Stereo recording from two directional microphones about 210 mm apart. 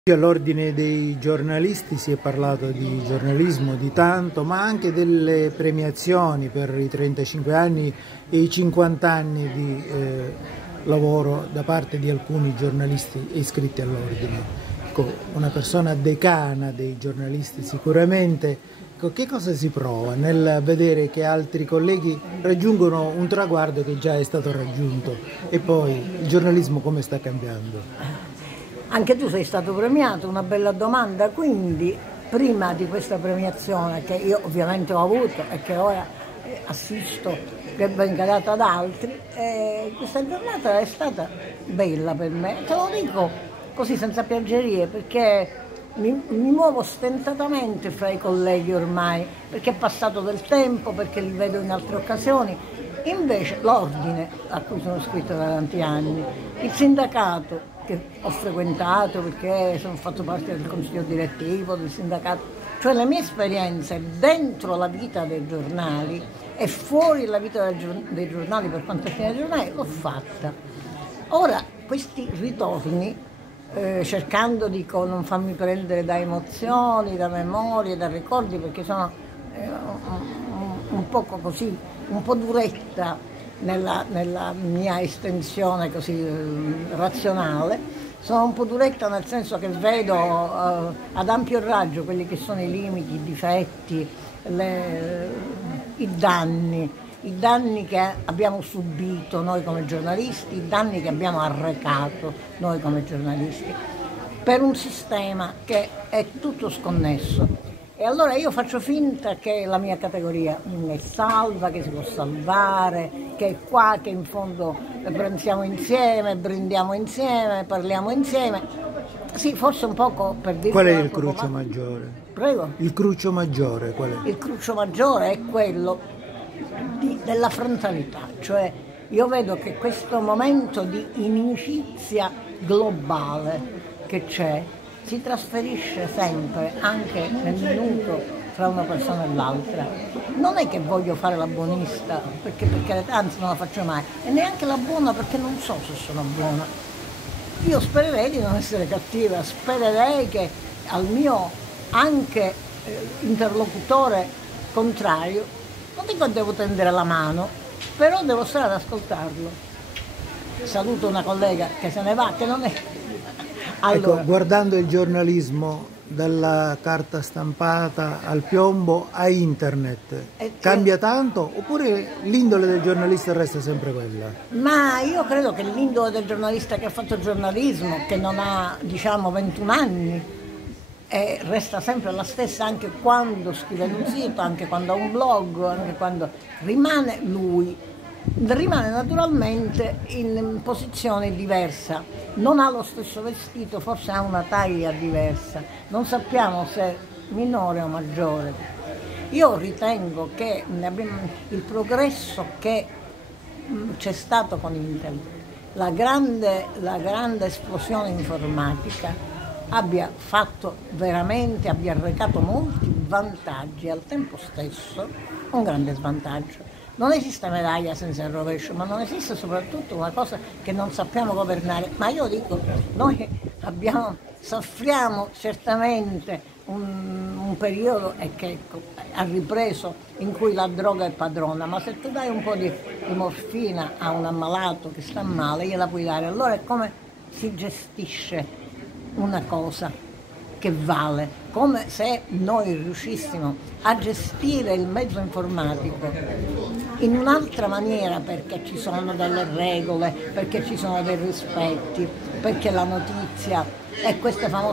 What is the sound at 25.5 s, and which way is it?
Speech, 20° right (ahead or behind).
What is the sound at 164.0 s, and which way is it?
A man's voice, 15° right (ahead or behind).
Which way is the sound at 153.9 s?
5° right (ahead or behind).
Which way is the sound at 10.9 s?
15° right (ahead or behind).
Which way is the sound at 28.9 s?
10° right (ahead or behind).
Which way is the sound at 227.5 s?
10° right (ahead or behind).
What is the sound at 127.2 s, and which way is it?
A woman's voice, centre (ahead or behind).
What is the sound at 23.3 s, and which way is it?
Speech, 20° right (ahead or behind).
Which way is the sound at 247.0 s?
Centre (ahead or behind).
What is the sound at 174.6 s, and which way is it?
Speech, centre (ahead or behind).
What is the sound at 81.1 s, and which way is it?
Speech, 10° right (ahead or behind).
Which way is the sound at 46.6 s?
10° right (ahead or behind).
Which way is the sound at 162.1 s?
Centre (ahead or behind).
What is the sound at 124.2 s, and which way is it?
A woman's voice, centre (ahead or behind).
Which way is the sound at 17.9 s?
15° right (ahead or behind).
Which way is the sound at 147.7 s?
5° left (ahead or behind).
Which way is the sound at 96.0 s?
5° right (ahead or behind).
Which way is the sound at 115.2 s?
5° right (ahead or behind).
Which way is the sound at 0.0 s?
15° right (ahead or behind).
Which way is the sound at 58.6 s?
5° right (ahead or behind).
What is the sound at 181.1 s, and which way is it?
Speech, centre (ahead or behind).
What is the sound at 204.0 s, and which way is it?
A woman's voice, centre (ahead or behind).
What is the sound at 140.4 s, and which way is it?
A woman's voice, 5° right (ahead or behind).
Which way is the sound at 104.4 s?
Centre (ahead or behind).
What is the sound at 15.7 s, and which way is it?
Speech, 20° right (ahead or behind).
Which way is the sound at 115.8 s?
5° right (ahead or behind).